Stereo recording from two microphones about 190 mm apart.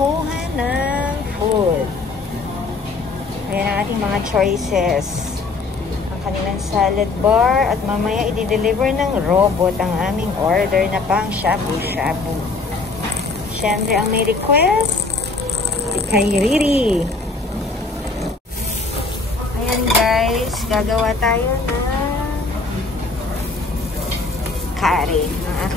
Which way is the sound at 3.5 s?
5° right (ahead or behind).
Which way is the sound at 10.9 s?
5° right (ahead or behind).